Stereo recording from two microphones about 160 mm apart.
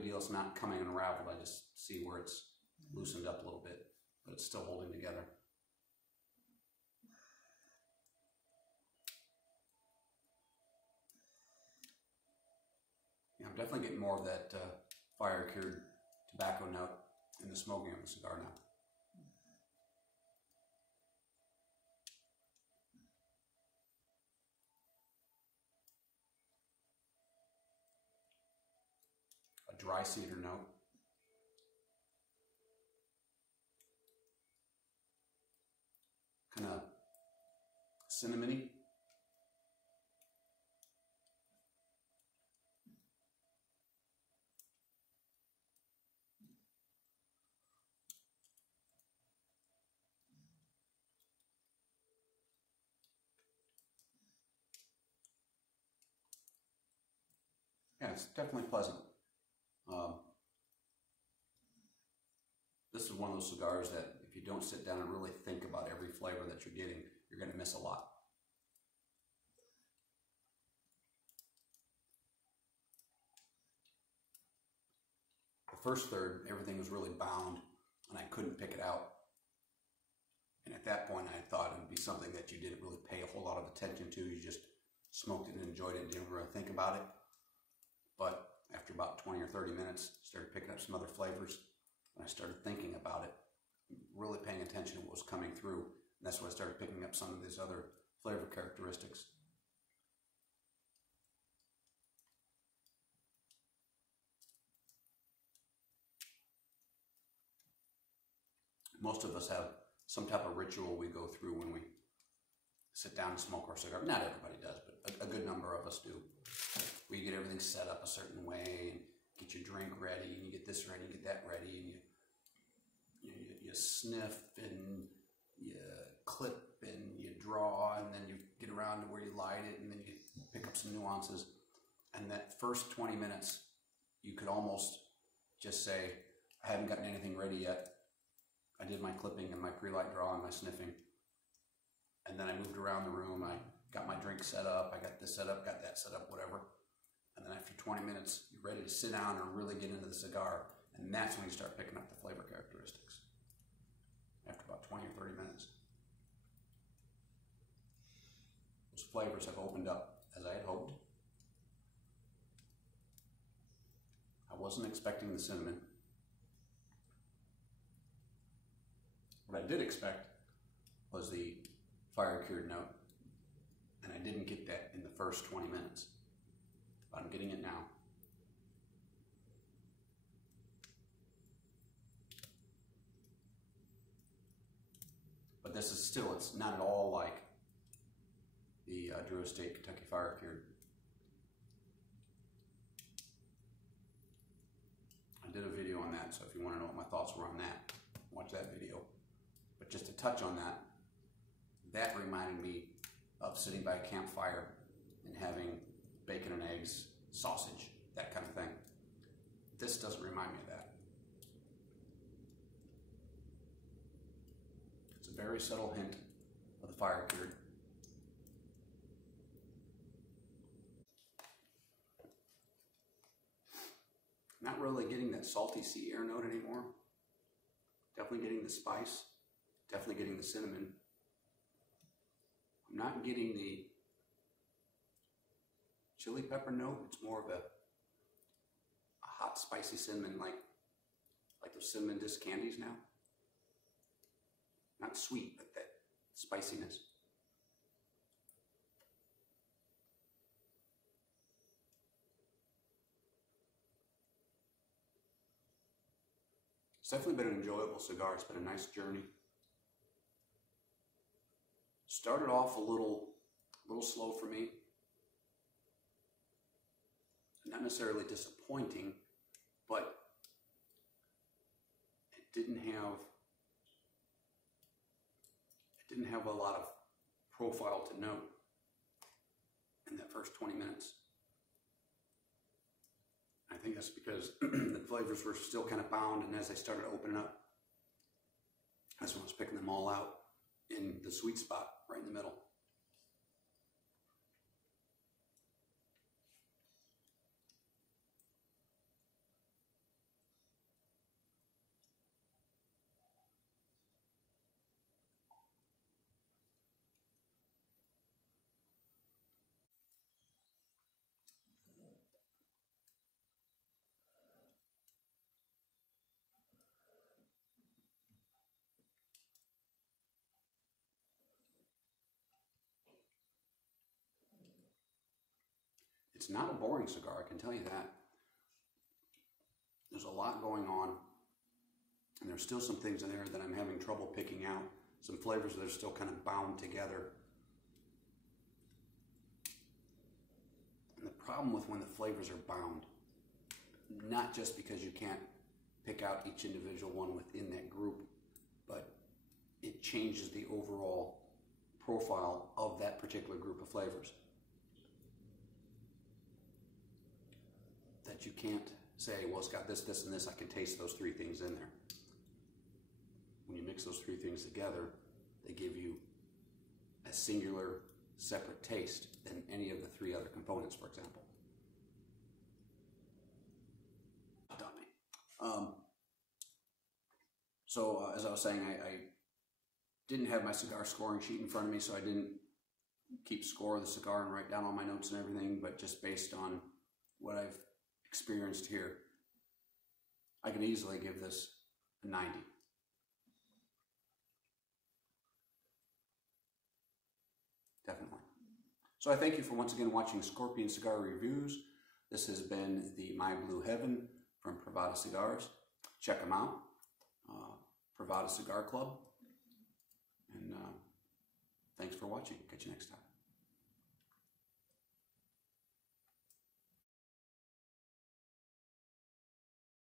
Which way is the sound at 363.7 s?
15° left (ahead or behind).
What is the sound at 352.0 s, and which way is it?
Speech, 20° left (ahead or behind).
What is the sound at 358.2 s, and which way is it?
Speech, 15° left (ahead or behind).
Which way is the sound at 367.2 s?
20° left (ahead or behind).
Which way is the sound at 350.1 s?
15° left (ahead or behind).